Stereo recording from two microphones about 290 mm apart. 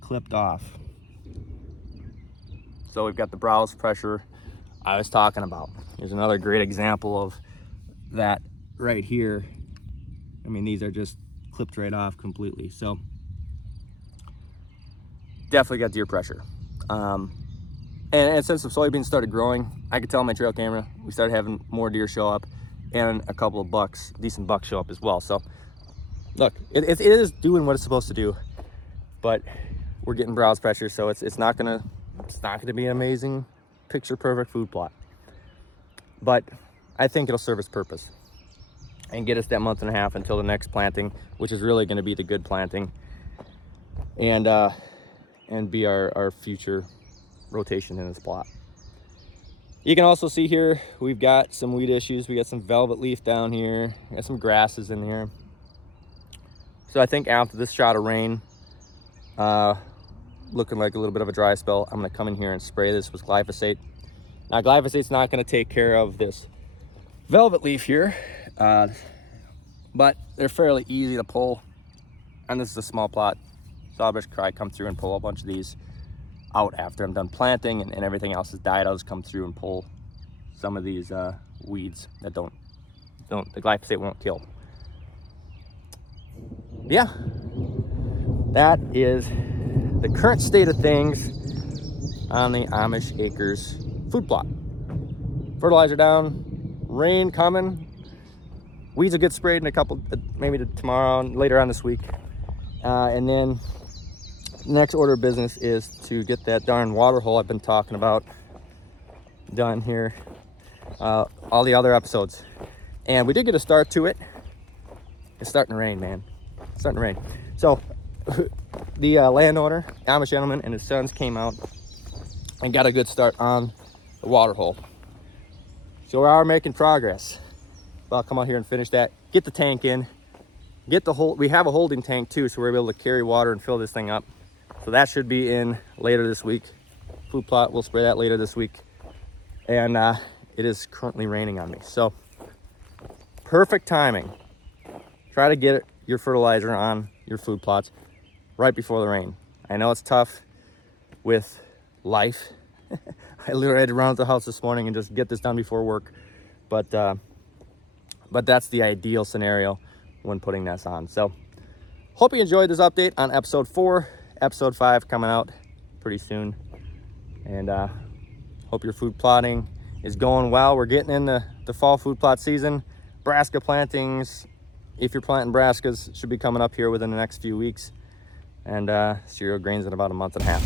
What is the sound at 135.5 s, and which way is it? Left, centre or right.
Speech, centre.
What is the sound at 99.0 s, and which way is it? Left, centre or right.
Speech, centre.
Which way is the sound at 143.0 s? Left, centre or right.
Centre.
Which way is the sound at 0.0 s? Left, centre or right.
Left.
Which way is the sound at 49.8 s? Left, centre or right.
Left.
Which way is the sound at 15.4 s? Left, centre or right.
Centre.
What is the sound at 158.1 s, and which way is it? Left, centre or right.
Speech, centre.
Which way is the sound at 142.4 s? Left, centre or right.
Centre.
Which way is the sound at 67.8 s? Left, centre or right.
Left.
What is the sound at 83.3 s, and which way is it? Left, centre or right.
Speech, centre.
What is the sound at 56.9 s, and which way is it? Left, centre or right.
Speech, centre.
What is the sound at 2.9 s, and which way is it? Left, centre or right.
Speech, centre.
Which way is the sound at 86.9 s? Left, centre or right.
Centre.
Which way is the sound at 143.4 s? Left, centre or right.
Centre.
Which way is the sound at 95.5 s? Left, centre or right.
Centre.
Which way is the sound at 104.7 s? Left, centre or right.
Centre.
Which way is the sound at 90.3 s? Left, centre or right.
Centre.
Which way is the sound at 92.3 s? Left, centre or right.
Centre.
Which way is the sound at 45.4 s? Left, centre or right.
Centre.